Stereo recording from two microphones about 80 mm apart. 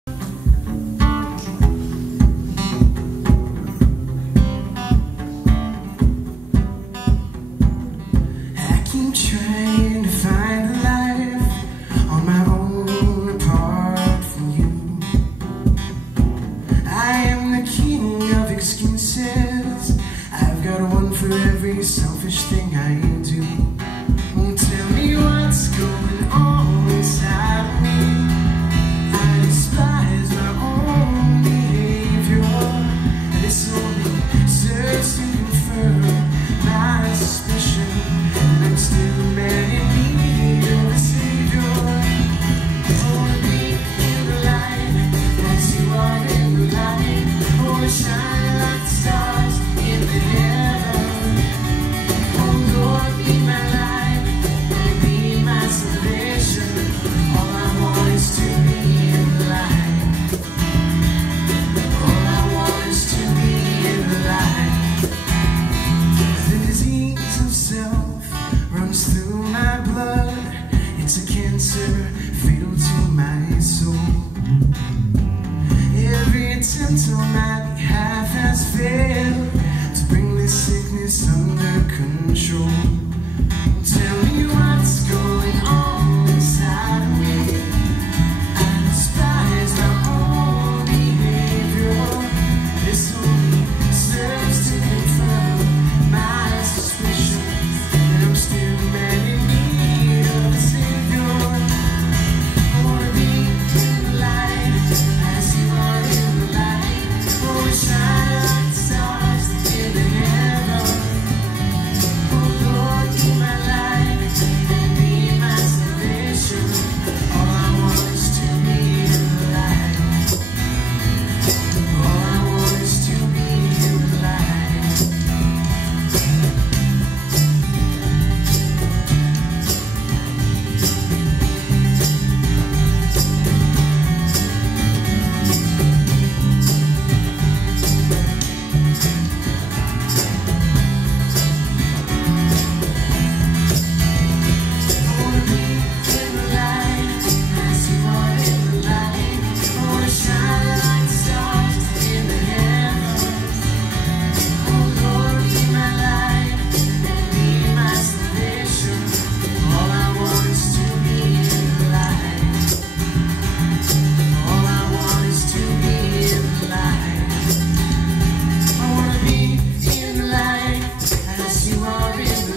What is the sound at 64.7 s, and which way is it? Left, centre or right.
Music, right.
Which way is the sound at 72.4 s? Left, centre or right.
Right.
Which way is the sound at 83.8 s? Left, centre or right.
Right.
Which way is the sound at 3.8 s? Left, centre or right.
Right.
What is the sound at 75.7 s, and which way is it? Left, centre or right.
Music, right.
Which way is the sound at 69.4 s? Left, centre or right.
Right.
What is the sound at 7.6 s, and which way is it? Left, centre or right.
Music, right.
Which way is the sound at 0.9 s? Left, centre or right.
Right.